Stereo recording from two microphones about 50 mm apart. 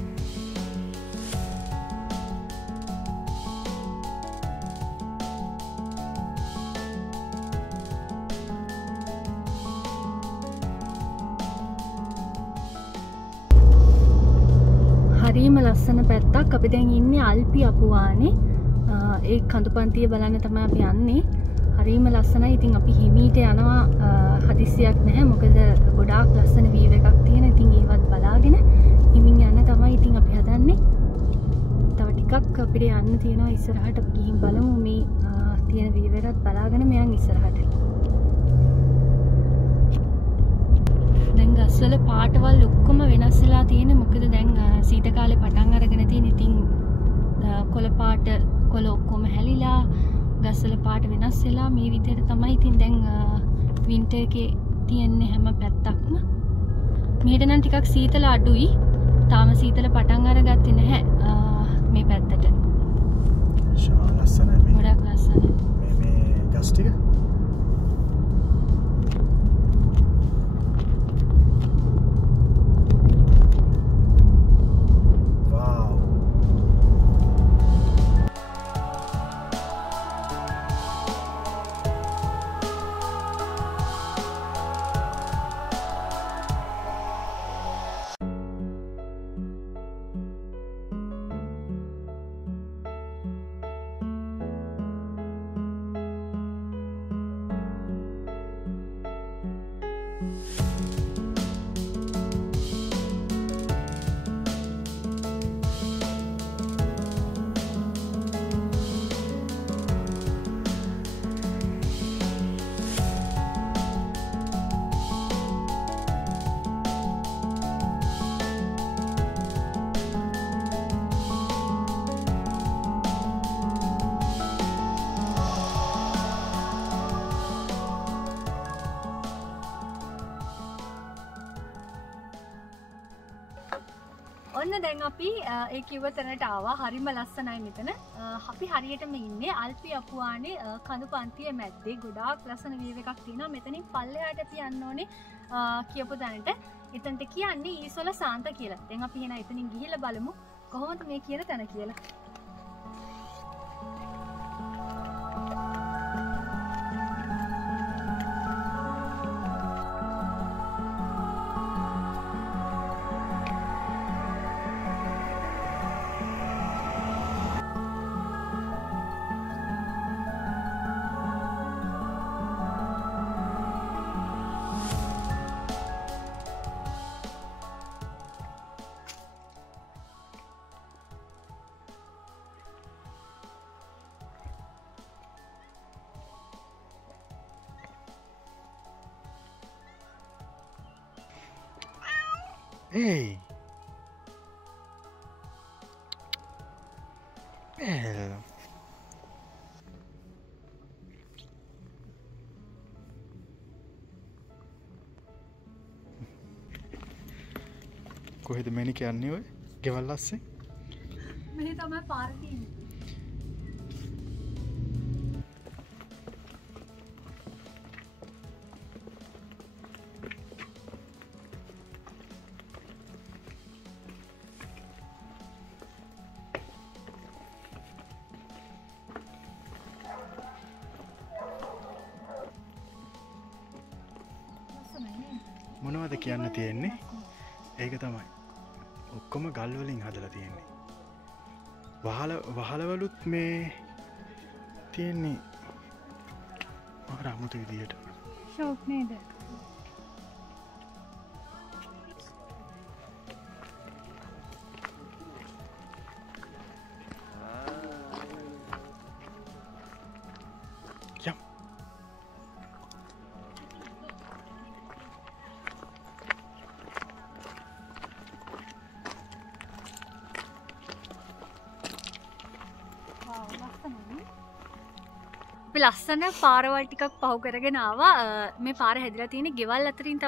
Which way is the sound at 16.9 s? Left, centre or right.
Right.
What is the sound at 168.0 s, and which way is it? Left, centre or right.
Music, centre.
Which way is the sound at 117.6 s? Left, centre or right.
Centre.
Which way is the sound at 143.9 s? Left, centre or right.
Right.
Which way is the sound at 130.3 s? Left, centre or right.
Centre.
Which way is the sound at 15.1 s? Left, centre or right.
Right.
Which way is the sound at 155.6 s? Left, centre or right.
Centre.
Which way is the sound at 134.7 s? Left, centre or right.
Right.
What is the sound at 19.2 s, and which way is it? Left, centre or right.
A woman's voice, right.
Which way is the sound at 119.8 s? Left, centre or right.
Centre.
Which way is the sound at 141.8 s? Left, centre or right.
Right.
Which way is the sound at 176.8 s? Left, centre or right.
Centre.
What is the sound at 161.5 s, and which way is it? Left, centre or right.
Music, centre.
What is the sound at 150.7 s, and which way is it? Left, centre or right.
Speech, right.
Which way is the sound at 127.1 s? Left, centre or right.
Centre.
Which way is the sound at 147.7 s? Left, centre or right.
Right.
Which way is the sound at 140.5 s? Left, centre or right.
Right.